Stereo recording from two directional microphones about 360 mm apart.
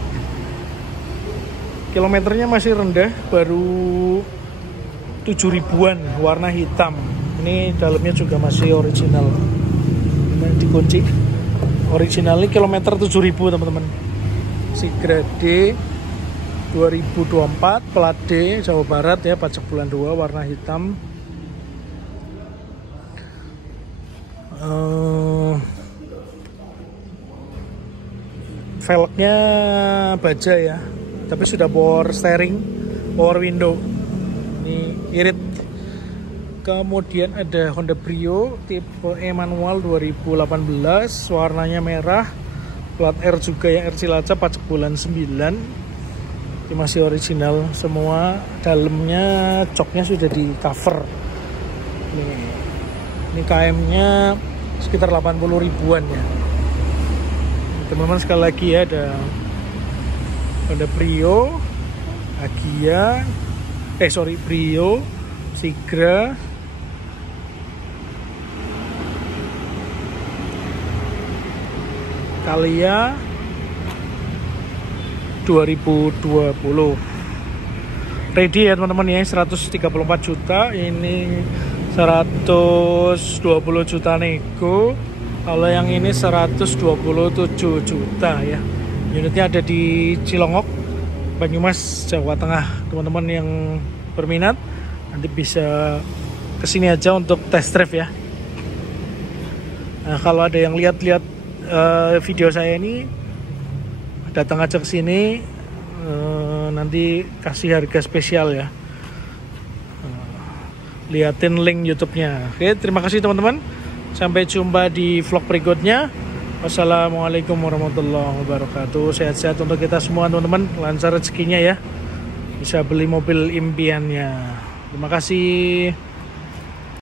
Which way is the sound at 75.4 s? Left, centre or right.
Centre.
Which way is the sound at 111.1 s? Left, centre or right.
Centre.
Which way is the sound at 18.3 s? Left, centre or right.
Right.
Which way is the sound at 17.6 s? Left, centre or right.
Centre.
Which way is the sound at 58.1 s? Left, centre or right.
Centre.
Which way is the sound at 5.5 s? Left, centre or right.
Centre.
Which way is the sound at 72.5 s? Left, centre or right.
Centre.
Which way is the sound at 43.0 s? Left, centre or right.
Centre.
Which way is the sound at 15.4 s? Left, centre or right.
Centre.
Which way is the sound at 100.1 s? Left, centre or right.
Centre.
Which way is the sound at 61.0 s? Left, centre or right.
Centre.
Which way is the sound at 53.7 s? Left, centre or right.
Right.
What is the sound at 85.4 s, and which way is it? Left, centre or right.
Speech, centre.